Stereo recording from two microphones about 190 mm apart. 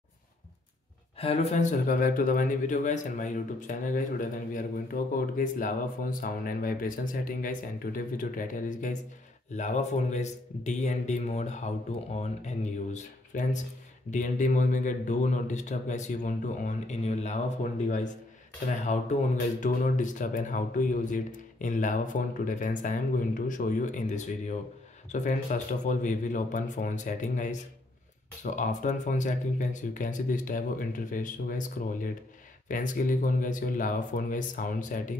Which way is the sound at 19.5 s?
40° left (ahead or behind).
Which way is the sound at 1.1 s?
30° left (ahead or behind).